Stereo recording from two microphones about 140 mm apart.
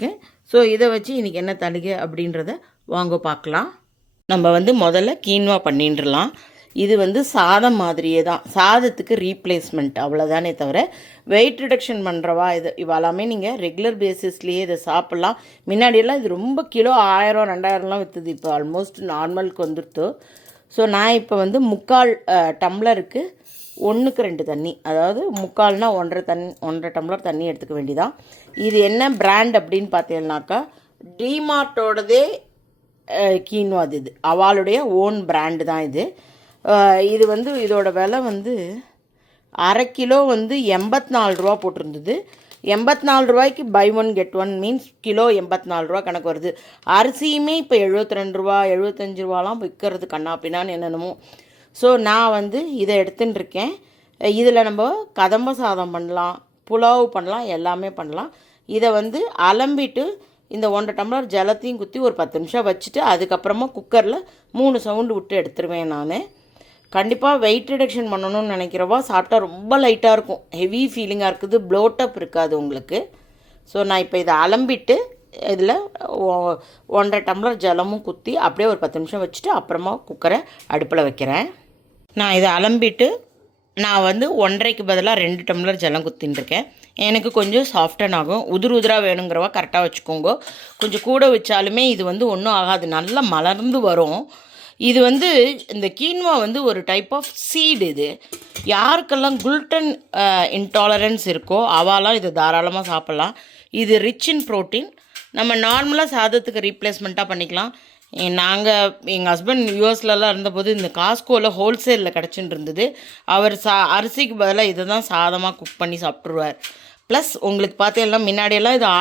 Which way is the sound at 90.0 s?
15° left (ahead or behind).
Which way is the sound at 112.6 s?
5° left (ahead or behind).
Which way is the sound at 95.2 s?
Centre (ahead or behind).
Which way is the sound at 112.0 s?
15° right (ahead or behind).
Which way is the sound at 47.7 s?
Centre (ahead or behind).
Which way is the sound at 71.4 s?
Centre (ahead or behind).